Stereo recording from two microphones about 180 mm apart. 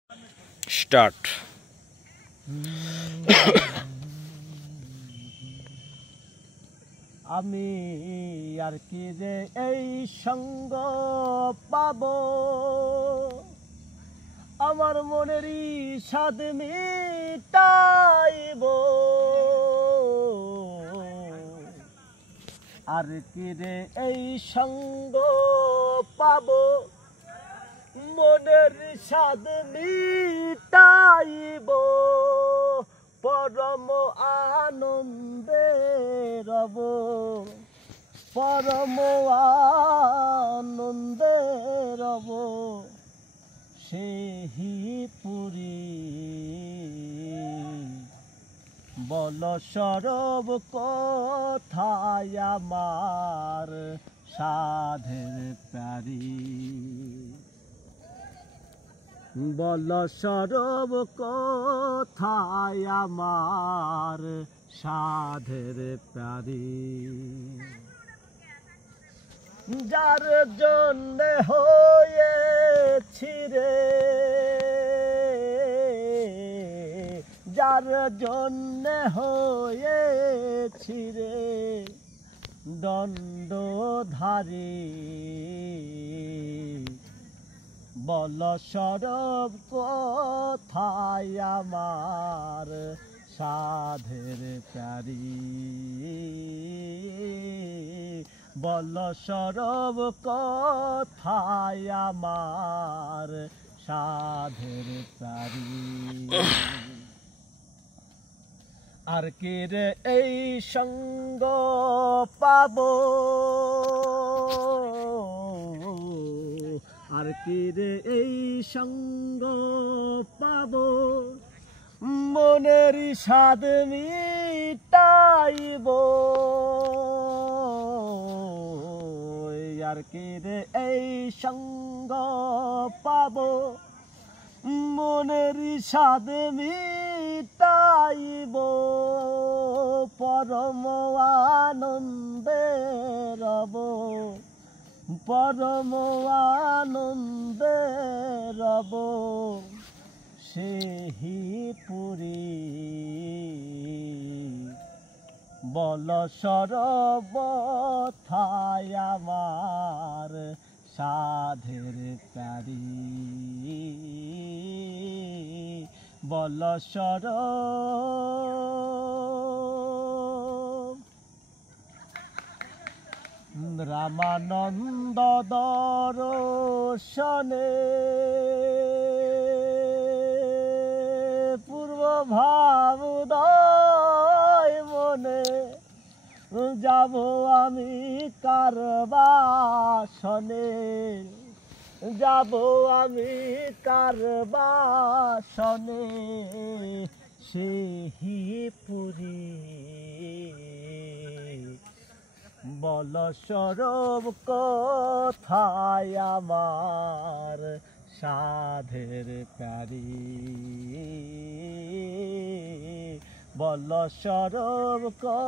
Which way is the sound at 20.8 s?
10° right (ahead or behind).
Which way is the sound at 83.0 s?
25° right (ahead or behind).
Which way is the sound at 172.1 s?
60° left (ahead or behind).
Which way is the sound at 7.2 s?
40° right (ahead or behind).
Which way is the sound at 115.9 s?
55° left (ahead or behind).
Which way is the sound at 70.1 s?
60° right (ahead or behind).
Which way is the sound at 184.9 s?
25° right (ahead or behind).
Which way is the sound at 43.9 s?
30° right (ahead or behind).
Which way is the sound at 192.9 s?
85° right.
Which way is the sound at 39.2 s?
25° right (ahead or behind).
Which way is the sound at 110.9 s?
50° right (ahead or behind).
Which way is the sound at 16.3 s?
50° right (ahead or behind).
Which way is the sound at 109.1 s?
75° right (ahead or behind).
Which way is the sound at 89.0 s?
30° right (ahead or behind).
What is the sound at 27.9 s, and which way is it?
Speech, 65° left (ahead or behind).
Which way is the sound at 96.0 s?
25° right (ahead or behind).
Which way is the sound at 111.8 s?
20° right (ahead or behind).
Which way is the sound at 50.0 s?
40° right (ahead or behind).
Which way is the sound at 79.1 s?
30° right (ahead or behind).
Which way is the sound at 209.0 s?
40° right (ahead or behind).